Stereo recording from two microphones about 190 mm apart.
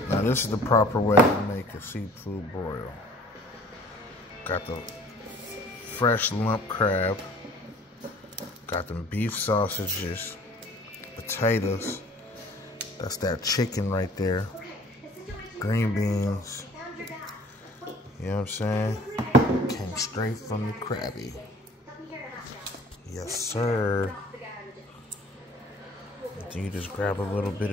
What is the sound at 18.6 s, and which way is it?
Speech, 15° left (ahead or behind).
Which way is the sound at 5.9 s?
10° left (ahead or behind).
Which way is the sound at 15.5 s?
15° left (ahead or behind).